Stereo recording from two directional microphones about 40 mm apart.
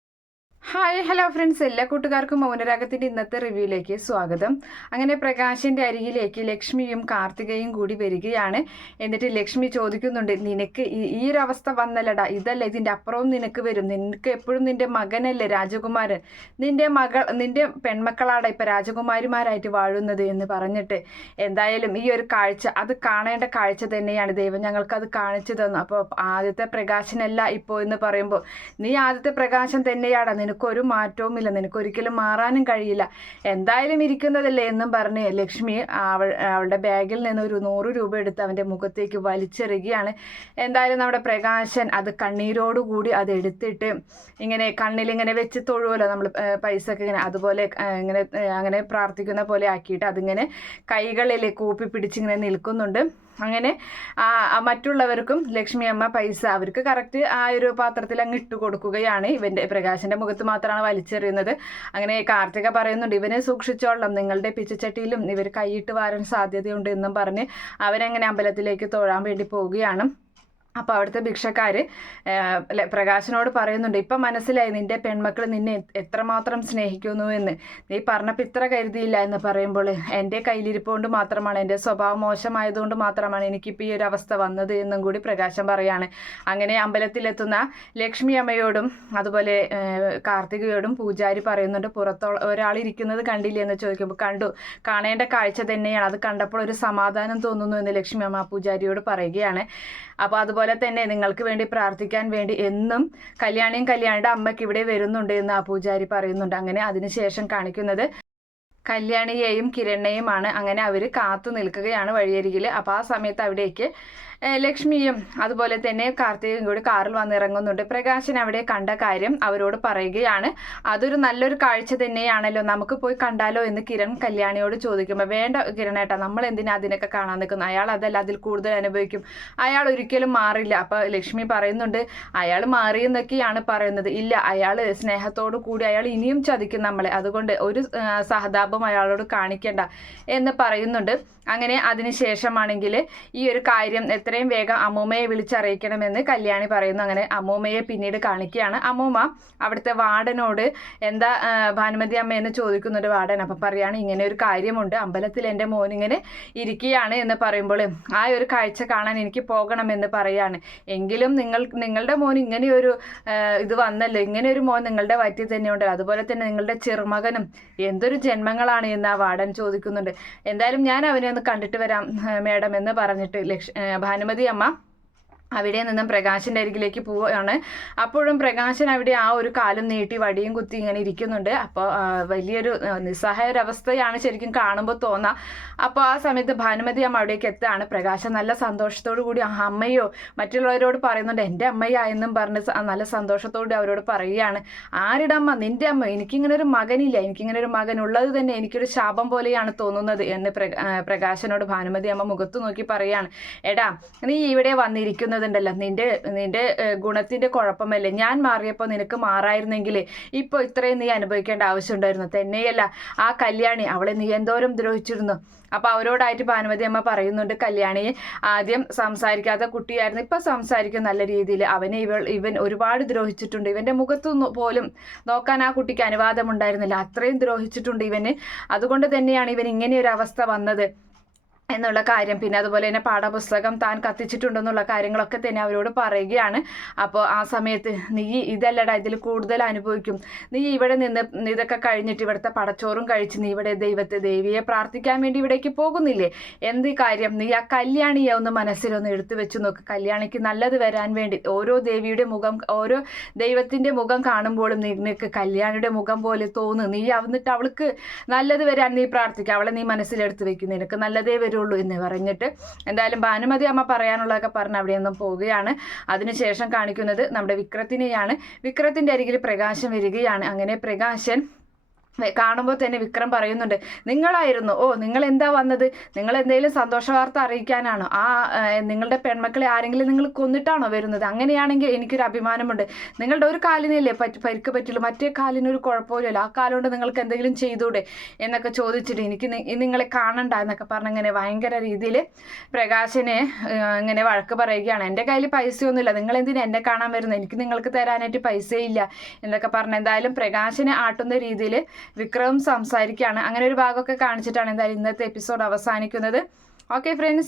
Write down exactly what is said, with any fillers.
Hi hello friends, എല്ലാ കൂട്ടുകാർക്കും മൗനരാഗത്തിൻ്റെ ഇന്നത്തെ റിവ്യൂയിലേക്ക് സ്വാഗതം. അങ്ങനെ പ്രകാശിൻ്റെ അരികിലേക്ക് ലക്ഷ്മിയും കാർത്തികയും കൂടി വരികയാണ്. എന്നിട്ട് ലക്ഷ്മി ചോദിക്കുന്നുണ്ട്, നിനക്ക് ഈ ഒരു അവസ്ഥ വന്നല്ലടാ, ഇതല്ല ഇതിൻ്റെ അപ്പുറവും നിനക്ക് വരും. നിനക്ക് എപ്പോഴും നിൻ്റെ മകനല്ലേ രാജകുമാരൻ, നിൻ്റെ മകൾ നിൻ്റെ പെൺമക്കളാടാ ഇപ്പം രാജകുമാരിമാരായിട്ട് വാഴുന്നത് എന്ന് പറഞ്ഞിട്ട് എന്തായാലും ഈ ഒരു കാഴ്ച അത് കാണേണ്ട കാഴ്ച തന്നെയാണ്, ദൈവം ഞങ്ങൾക്കത് കാണിച്ചു തന്നു. അപ്പോൾ ആദ്യത്തെ പ്രകാശനല്ല ഇപ്പോൾ എന്ന് പറയുമ്പോൾ നീ ആദ്യത്തെ പ്രകാശൻ തന്നെയാടാ, നിനക്കൊരു മാറ്റവുമില്ല, നിനക്കൊരിക്കലും മാറാനും കഴിയില്ല, എന്തായാലും ഇരിക്കുന്നതല്ലേ എന്നും പറഞ്ഞ് ലക്ഷ്മി അവൾ അവളുടെ ബാഗിൽ നിന്ന് ഒരു നൂറ് രൂപ എടുത്ത് അവൻ്റെ മുഖത്തേക്ക് വലിച്ചെറിയുകയാണ്. എന്തായാലും നമ്മുടെ പ്രകാശൻ അത് കണ്ണീരോടുകൂടി അത് എടുത്തിട്ട് ഇങ്ങനെ കണ്ണിലിങ്ങനെ വെച്ച് തൊഴുവല്ലോ നമ്മൾ പൈസ ഒക്കെ ഇങ്ങനെ, അതുപോലെ ഇങ്ങനെ അങ്ങനെ പ്രാർത്ഥിക്കുന്ന പോലെ ആക്കിയിട്ട് അതിങ്ങനെ കൈകളിൽ കൂപ്പി പിടിച്ചിങ്ങനെ നിൽക്കുന്നുണ്ട്. അങ്ങനെ മറ്റുള്ളവർക്കും ലക്ഷ്മി അമ്മ പൈസ അവർക്ക് കറക്റ്റ് ആ ഒരു പാത്രത്തിൽ അങ്ങ് ഇട്ട് കൊടുക്കുകയാണ്. ഇവൻ്റെ പ്രകാശൻ്റെ മുഖത്ത് മാത്രമാണ് വലിച്ചെറിയുന്നത്. അങ്ങനെ കാർത്തിക പറയുന്നുണ്ട്, ഇവനെ സൂക്ഷിച്ചോളാം, നിങ്ങളുടെ പിച്ചച്ചട്ടിയിലും ഇവർ കൈയിട്ട് വാരാൻ സാധ്യതയുണ്ട് എന്നും പറഞ്ഞ് അവരങ്ങനെ അമ്പലത്തിലേക്ക് തൊഴാൻ വേണ്ടി പോവുകയാണ്. അപ്പോൾ അവിടുത്തെ ഭിക്ഷക്കാർ പ്രകാശനോട് പറയുന്നുണ്ട്, ഇപ്പം മനസ്സിലായി നിൻ്റെ പെൺമക്കൾ നിന്നെ എത്രമാത്രം സ്നേഹിക്കുന്നു എന്ന്, നീ പറഞ്ഞപ്പോൾ ഇത്ര കരുതിയില്ല എന്ന് പറയുമ്പോൾ എൻ്റെ കയ്യിലിരിപ്പുകൊണ്ട് മാത്രമാണ്, എൻ്റെ സ്വഭാവം മോശമായതുകൊണ്ട് മാത്രമാണ് എനിക്കിപ്പോൾ ഈ ഒരു അവസ്ഥ വന്നത് എന്നും കൂടി പ്രകാശൻ പറയാണ്. അങ്ങനെ അമ്പലത്തിലെത്തുന്ന ലക്ഷ്മി അമ്മയോടും അതുപോലെ കാർത്തികയോടും പൂജാരി പറയുന്നുണ്ട്, പുറത്തുള്ള ഒരാളിരിക്കുന്നത് കണ്ടില്ലേ എന്ന് ചോദിക്കുമ്പോൾ കണ്ടു, കാണേണ്ട കാഴ്ച തന്നെയാണ്, അത് കണ്ടപ്പോൾ ഒരു സമാധാനം തോന്നുന്നു എന്ന് ലക്ഷ്മി അമ്മ പൂജാരിയോട് പറയുകയാണ്. അപ്പോൾ അതുപോലെ തന്നെ നിങ്ങൾക്ക് വേണ്ടി പ്രാർത്ഥിക്കാൻ വേണ്ടി എന്നും കല്യാണിയും കല്യാണിയുടെ അമ്മയ്ക്ക് ഇവിടെ വരുന്നുണ്ട് എന്ന് ആ പൂജാരി പറയുന്നുണ്ട്. അങ്ങനെ അതിനുശേഷം കാണിക്കുന്നത് കല്യാണിയെയും കിരണിനെയുമാണ്. അങ്ങനെ അവർ കാത്തു നിൽക്കുകയാണ് വഴിയരികിൽ. അപ്പോൾ ആ സമയത്ത് അവിടേക്ക് ലക്ഷ്മിയും അതുപോലെ തന്നെ കാർത്തികയും കൂടി കാറിൽ വന്നിറങ്ങുന്നുണ്ട്. പ്രകാശൻ അവിടെ കണ്ട കാര്യം അവരോട് പറയുകയാണ്. അതൊരു നല്ലൊരു കാഴ്ച തന്നെയാണല്ലോ, നമുക്ക് പോയി കണ്ടാലോ എന്ന് കിരൺ കല്യാണിയോട് ചോദിക്കുമ്പോൾ, വേണ്ട കിരണേട്ടാ, നമ്മൾ എന്തിനാ അതിനൊക്കെ കാണാൻ നിൽക്കുന്നു, അയാൾ അതല്ല അതിൽ കൂടുതൽ അനുഭവിക്കും, അയാൾ ഒരിക്കലും മാറില്ല. അപ്പോൾ ലക്ഷ്മി പറയുന്നുണ്ട്, അയാൾ മാറിയെന്നൊക്കെയാണ് പറയുന്നത്, ഇല്ല അയാൾ സ്നേഹത്തോടു കൂടി അയാൾ ഇനിയും ചതിക്കും നമ്മളെ, അതുകൊണ്ട് ഒരു സഹതാപം അയാളോട് കാണിക്കേണ്ട എന്ന് പറയുന്നുണ്ട്. അങ്ങനെ അതിനുശേഷമാണെങ്കിൽ ഈ ഒരു കാര്യം എത്രയും വേഗം അമ്മൂമ്മയെ വിളിച്ചറിയിക്കണമെന്ന് കല്യാണി പറയുന്നു. അങ്ങനെ അമ്മൂമ്മയെ പിന്നീട് കാണിക്കുകയാണ്. അമ്മൂമ്മ അവിടുത്തെ വാർഡനോട് എന്താ ഭാനുമതി അമ്മ എന്ന് ചോദിക്കുന്നുണ്ട് വാർഡൻ. അപ്പം പറയാണ്, ഇങ്ങനെ ഒരു കാര്യമുണ്ട്, അമ്പലത്തിൽ എൻ്റെ മോനിങ്ങനെ ഇരിക്കുകയാണ് എന്ന് പറയുമ്പോൾ ആ ഒരു കാഴ്ച കാണാൻ എനിക്ക് പോകണമെന്ന് പറയാണ്. എങ്കിലും നിങ്ങൾ നിങ്ങളുടെ മോൻ ഇങ്ങനെയൊരു ഇത് വന്നല്ലോ, ഇങ്ങനെയൊരു മോൻ നിങ്ങളുടെ വയറ്റിൽ തന്നെ ഉണ്ടല്ലോ, അതുപോലെ തന്നെ നിങ്ങളുടെ ചെറുമകനും എന്തൊരു ജന്മങ്ങളാണ് എന്ന് ആ വാർഡൻ ചോദിക്കുന്നുണ്ട്. എന്തായാലും ഞാൻ അവനെ ഒന്ന് കണ്ടിട്ട് വരാം മേഡം എന്ന് പറഞ്ഞിട്ട് ലക്ഷ ഭാനുമതി അമ്മ അവിടെ നിന്നും പ്രകാശിൻ്റെ അരികിലേക്ക് പോവുകയാണ്. അപ്പോഴും പ്രകാശൻ അവിടെ ആ ഒരു കാലും നീട്ടി വടിയും കുത്തി ഇങ്ങനെ ഇരിക്കുന്നുണ്ട്. അപ്പോൾ വലിയൊരു നിസ്സഹായ ഒരവസ്ഥയാണ് ശരിക്കും കാണുമ്പോൾ തോന്നാം. അപ്പോൾ ആ സമയത്ത് ഭാനുമതി അമ്മ അവിടേക്ക് എത്തുകയാണ്. പ്രകാശൻ നല്ല സന്തോഷത്തോടു കൂടി അമ്മയോ മറ്റുള്ളവരോട് പറയുന്നുണ്ട് എൻ്റെ അമ്മയാ എന്നും പറഞ്ഞ് നല്ല സന്തോഷത്തോടെ അവരോട് പറയുകയാണ്. ആരുടെ അമ്മ? നിൻ്റെ അമ്മ. എനിക്കിങ്ങനെ ഒരു മകനില്ല, എനിക്കിങ്ങനെ ഒരു മകൻ ഉള്ളത് തന്നെ എനിക്കൊരു ശാപം പോലെയാണ് തോന്നുന്നത് എന്ന് പ്രകാശനോട് ഭാനുമതി അമ്മ മുഖത്ത് നോക്കി പറയുകയാണ്. എടാ നീ ഇവിടെ വന്നിരിക്കുന്നത് ണ്ടല്ലോ നിന്റെ നിന്റെ ഗുണത്തിന്റെ കുഴപ്പമല്ലേ, ഞാൻ മാറിയപ്പോൾ നിനക്ക് മാറായിരുന്നെങ്കിൽ ഇപ്പോൾ ഇത്രയും നീ അനുഭവിക്കേണ്ട ആവശ്യമുണ്ടായിരുന്നു. തന്നെയല്ല ആ കല്യാണി, അവളെ നീ എന്തോരം ദ്രോഹിച്ചിരുന്നു. അപ്പോൾ അവരോടായിട്ട് ഭാനുമതി അമ്മ പറയുന്നുണ്ട്, കല്യാണി ആദ്യം സംസാരിക്കാത്ത കുട്ടിയായിരുന്നു, ഇപ്പം സംസാരിക്കും നല്ല രീതിയിൽ. അവനെ ഇവൾ ഇവൻ ഒരുപാട് ദ്രോഹിച്ചിട്ടുണ്ട്. ഇവൻ്റെ മുഖത്ത് പോലും നോക്കാൻ ആ കുട്ടിക്ക് അനുവാദമുണ്ടായിരുന്നില്ല, അത്രയും ദ്രോഹിച്ചിട്ടുണ്ട് ഇവന്. അതുകൊണ്ട് തന്നെയാണ് ഇവൻ ഇങ്ങനെയൊരു അവസ്ഥ വന്നത് എന്നുള്ള കാര്യം, പിന്നെ അതുപോലെ തന്നെ പാഠപുസ്തകം താൻ കത്തിച്ചിട്ടുണ്ടെന്നുള്ള കാര്യങ്ങളൊക്കെ തന്നെ അവരോട് പറയുകയാണ്. അപ്പോൾ ആ സമയത്ത് നീ ഇതല്ലടാ, ഇതിൽ കൂടുതൽ അനുഭവിക്കും. നീ ഇവിടെ നിന്ന് ഇതൊക്കെ കഴിഞ്ഞിട്ട് ഇവിടുത്തെ പടച്ചോറും കഴിച്ച് നീ ഇവിടെ ദൈവത്തെ ദേവിയെ പ്രാർത്ഥിക്കാൻ വേണ്ടി ഇവിടേക്ക് പോകുന്നില്ലേ? എന്ത് കാര്യം? നീ ആ കല്യാണിയെ ഒന്ന് മനസ്സിലൊന്ന് എടുത്തു വെച്ച് നോക്ക്. കല്യാണിക്ക് നല്ലത് വരാൻ വേണ്ടി ഓരോ ദേവിയുടെ മുഖം, ഓരോ ദൈവത്തിൻ്റെ മുഖം കാണുമ്പോഴും നിനക്ക് കല്യാണിയുടെ മുഖം പോലെ തോന്നും. നീ എന്നിട്ട് അവൾക്ക് നല്ലത് വരാൻ നീ പ്രാർത്ഥിക്കുക, അവളെ നീ മനസ്സിലെടുത്ത് വെക്കും, നിനക്ക് നല്ലതേ വരൂ എന്ന് പറഞ്ഞിട്ട് എന്തായാലും ഭാനുമതി അമ്മ പറയാനുള്ളതൊക്കെ പറഞ്ഞ് അവിടെ നിന്നും പോവുകയാണ്. അതിനുശേഷം കാണിക്കുന്നത് നമ്മുടെ വിക്രത്തിനെയാണ്. വിക്രത്തിന്റെ അരികിൽ പ്രകാശൻ വരികയാണ്. അങ്ങനെ പ്രകാശൻ കാണുമ്പോൾ തന്നെ വിക്രം പറയുന്നുണ്ട്, നിങ്ങളായിരുന്നു, ഓ നിങ്ങൾ എന്താ വന്നത്? നിങ്ങൾ എന്തെങ്കിലും സന്തോഷ വാർത്ത അറിയിക്കാനാണോ? ആ നിങ്ങളുടെ പെൺമക്കളെ ആരെങ്കിലും നിങ്ങൾ കൊന്നിട്ടാണോ വരുന്നത്? അങ്ങനെയാണെങ്കിൽ എനിക്കൊരു അഭിമാനമുണ്ട്. നിങ്ങളുടെ ഒരു കാലിനല്ലേ പറ്റി പരിക്ക് പറ്റുള്ളൂ, മറ്റേ കാലിനൊരു കുഴപ്പമില്ലല്ലോ, ആ കാലുകൊണ്ട് നിങ്ങൾക്ക് എന്തെങ്കിലും ചെയ്തൂടെ എന്നൊക്കെ ചോദിച്ചിട്ട് എനിക്ക് നിങ്ങളെ കാണണ്ട എന്നൊക്കെ പറഞ്ഞങ്ങനെ ഭയങ്കര രീതിയിൽ പ്രകാശനെ ഇങ്ങനെ വഴക്ക് പറയുകയാണ്. എൻ്റെ കയ്യിൽ പൈസയൊന്നുമില്ല, നിങ്ങൾ എന്തിനാ എന്നെ കാണാൻ വരുന്നത്? എനിക്ക് നിങ്ങൾക്ക് തരാനായിട്ട് പൈസയില്ല എന്നൊക്കെ പറഞ്ഞ് എന്തായാലും പ്രകാശനെ ആട്ടുന്ന രീതിയിൽ വിക്രം സംസാരിക്കുകയാണ്. അങ്ങനെ ഒരു ഭാഗമൊക്കെ കാണിച്ചിട്ടാണ് എന്തായാലും ഇന്നത്തെ എപ്പിസോഡ് അവസാനിക്കുന്നത്. Okay friends.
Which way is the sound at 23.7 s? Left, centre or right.
Left.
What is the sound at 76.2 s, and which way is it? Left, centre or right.
Speech, left.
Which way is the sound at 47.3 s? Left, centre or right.
Left.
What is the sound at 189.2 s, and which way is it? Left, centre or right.
A woman's voice, left.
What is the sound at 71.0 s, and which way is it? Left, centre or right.
Speech, left.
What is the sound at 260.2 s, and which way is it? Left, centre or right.
A woman's voice, left.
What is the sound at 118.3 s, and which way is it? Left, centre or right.
A woman's voice, left.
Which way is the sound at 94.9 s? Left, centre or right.
Left.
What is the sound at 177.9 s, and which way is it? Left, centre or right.
A woman's voice, left.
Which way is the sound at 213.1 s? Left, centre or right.
Left.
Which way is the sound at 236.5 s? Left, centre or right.
Left.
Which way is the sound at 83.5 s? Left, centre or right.
Left.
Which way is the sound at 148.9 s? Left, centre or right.
Left.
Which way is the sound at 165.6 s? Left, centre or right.
Left.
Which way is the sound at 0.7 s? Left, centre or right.
Left.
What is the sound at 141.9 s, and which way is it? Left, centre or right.
A woman's voice, left.